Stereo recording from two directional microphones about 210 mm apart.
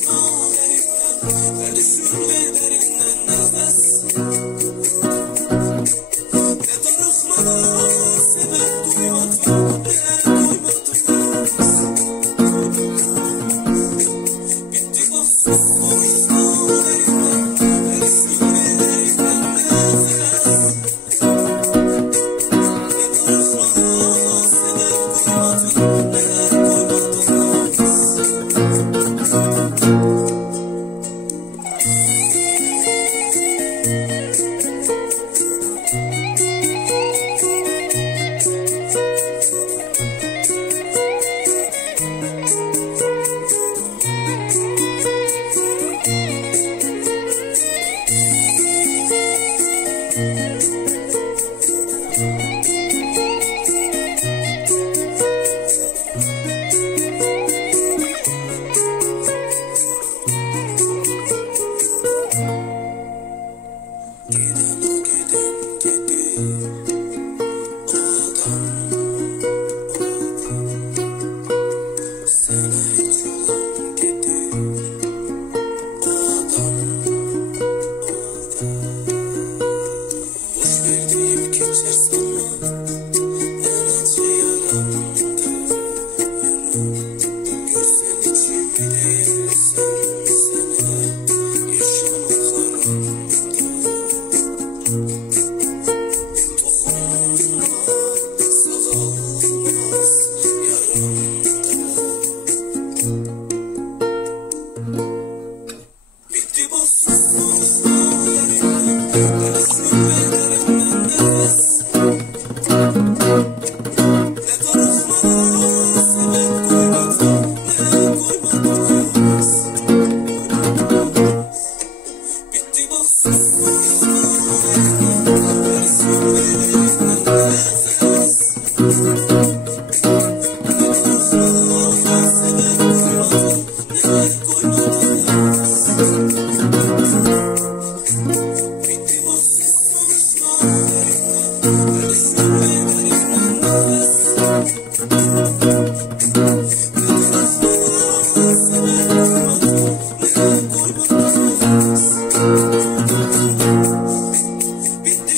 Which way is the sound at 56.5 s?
50° left (ahead or behind).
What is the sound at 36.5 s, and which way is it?
Music, 50° left (ahead or behind).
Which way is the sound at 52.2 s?
50° left (ahead or behind).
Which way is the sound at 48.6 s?
50° left (ahead or behind).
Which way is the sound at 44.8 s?
50° left (ahead or behind).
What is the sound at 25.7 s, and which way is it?
Music, 20° right (ahead or behind).